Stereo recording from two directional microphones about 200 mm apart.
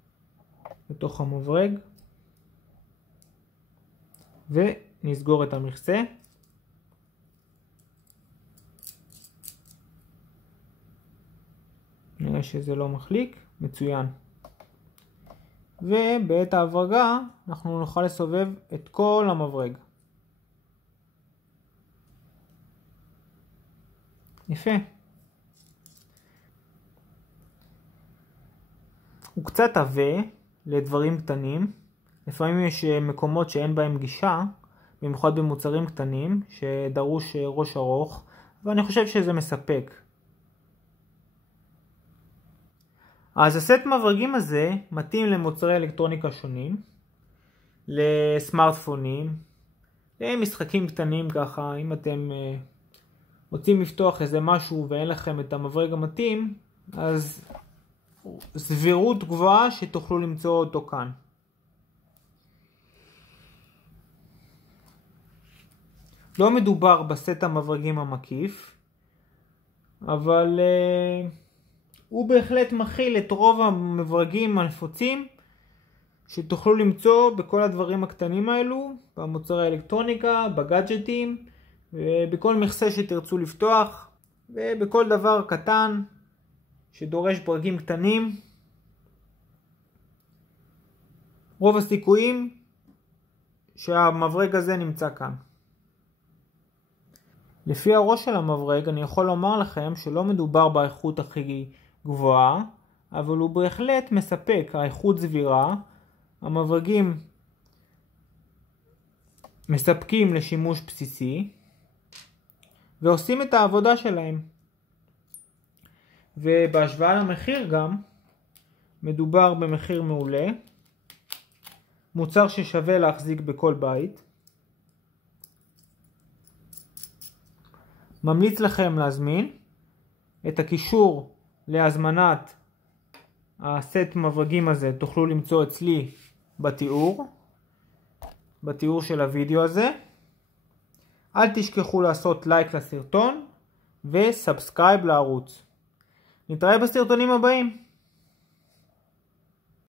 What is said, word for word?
בתוך המברג, ונסגור את המכסה. נראה שזה לא מחליק, מצוין. ובעת ההברגה אנחנו נוכל לסובב את כל המברג. יפה. הוא קצת עבה לדברים קטנים. לפעמים יש מקומות שאין בהם גישה, במיוחד במוצרים קטנים, שדרוש ראש ארוך, ואני חושב שזה מספק. אז הסט מברגים הזה מתאים למוצרי אלקטרוניקה שונים, לסמארטפונים, למשחקים קטנים ככה. אם אתם רוצים לפתוח איזה משהו ואין לכם את המברג המתאים, אז סבירות גבוהה שתוכלו למצוא אותו כאן. לא מדובר בסט המברגים המקיף, אבל uh, הוא בהחלט מכיל את רוב המברגים הנפוצים שתוכלו למצוא בכל הדברים הקטנים האלו, במוצרי האלקטרוניקה, בגאדג'טים, ובכל מכסה שתרצו לפתוח, ובכל דבר קטן שדורש ברגים קטנים. רוב הסיכויים שהמברג הזה נמצא כאן. לפי הראש של המברג אני יכול לומר לכם שלא מדובר באיכות הכי גבוהה, אבל הוא בהחלט מספק. האיכות סבירה, המברגים מספקים לשימוש בסיסי ועושים את העבודה שלהם. ובהשוואה למחיר גם מדובר במחיר מעולה, מוצר ששווה להחזיק בכל בית. ממליץ לכם להזמין. את הקישור להזמנת הסט מברגים הזה תוכלו למצוא אצלי בתיאור, בתיאור של הוידאו הזה. אל תשכחו לעשות לייק לסרטון וסאבסקרייב לערוץ. נתראה בסרטונים הבאים.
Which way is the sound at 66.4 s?
30° left (ahead or behind).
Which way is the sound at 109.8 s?
30° left (ahead or behind).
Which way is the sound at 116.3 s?
50° left (ahead or behind).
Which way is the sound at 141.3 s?
20° left (ahead or behind).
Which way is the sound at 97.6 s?
15° left (ahead or behind).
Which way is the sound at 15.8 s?
25° left (ahead or behind).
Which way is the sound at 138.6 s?
10° left (ahead or behind).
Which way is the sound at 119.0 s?
40° left (ahead or behind).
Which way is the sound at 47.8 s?
Centre (ahead or behind).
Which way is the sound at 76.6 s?
30° left (ahead or behind).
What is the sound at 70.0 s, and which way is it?
Speech, 25° left (ahead or behind).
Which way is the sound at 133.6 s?
40° left (ahead or behind).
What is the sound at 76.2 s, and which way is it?
Speech, 15° left (ahead or behind).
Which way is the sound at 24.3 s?
35° left (ahead or behind).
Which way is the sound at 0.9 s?
40° left (ahead or behind).